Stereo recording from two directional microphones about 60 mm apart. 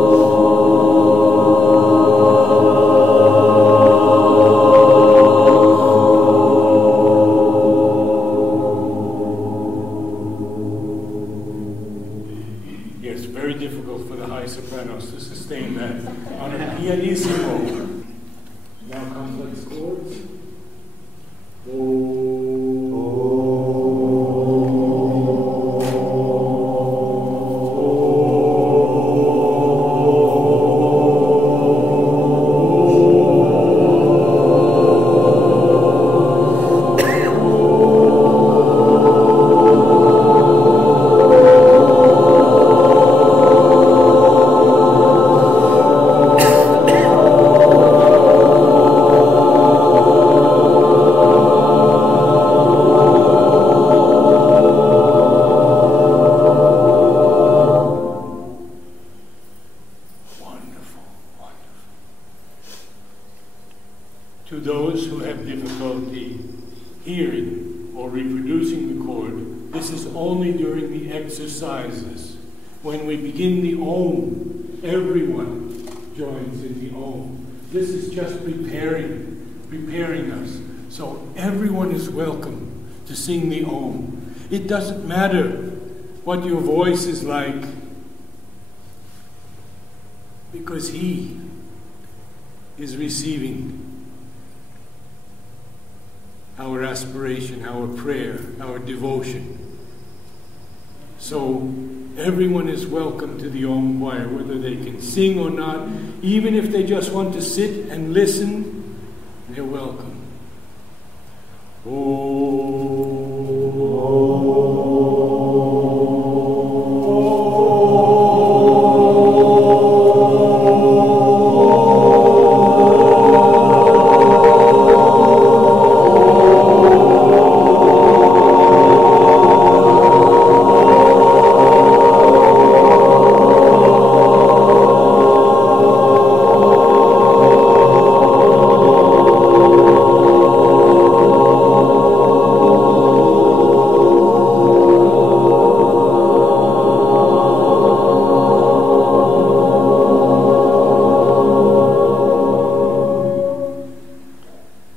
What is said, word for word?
It's very difficult for the high sopranos to sustain that on a pianissimo. Now complex chords. Oh. To those who have difficulty hearing or reproducing the chord, this is only during the exercises. When we begin the Om, everyone joins in the Om. This is just preparing, preparing us. So everyone is welcome to sing the Om. It doesn't matter what your voice is like, because He is receiving our aspiration, our prayer, our devotion. So everyone is welcome to the Om choir, whether they can sing or not. Even if they just want to sit and listen, they're welcome. Oh.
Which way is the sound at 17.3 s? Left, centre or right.
Centre.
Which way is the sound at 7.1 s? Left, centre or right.
Centre.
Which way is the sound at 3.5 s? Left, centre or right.
Centre.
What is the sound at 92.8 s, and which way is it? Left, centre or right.
A man's voice, centre.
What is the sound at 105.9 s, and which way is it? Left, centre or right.
A man's voice, left.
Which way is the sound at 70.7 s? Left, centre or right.
Centre.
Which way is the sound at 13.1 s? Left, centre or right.
Centre.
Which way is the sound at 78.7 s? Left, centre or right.
Centre.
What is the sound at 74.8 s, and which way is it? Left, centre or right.
A man's voice, centre.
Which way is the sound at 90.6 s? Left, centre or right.
Centre.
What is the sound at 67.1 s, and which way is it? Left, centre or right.
A man's voice, centre.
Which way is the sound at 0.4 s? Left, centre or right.
Centre.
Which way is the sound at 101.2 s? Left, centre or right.
Centre.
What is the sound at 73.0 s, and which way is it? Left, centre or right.
A man's voice, centre.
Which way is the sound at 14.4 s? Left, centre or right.
Right.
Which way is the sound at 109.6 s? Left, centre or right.
Centre.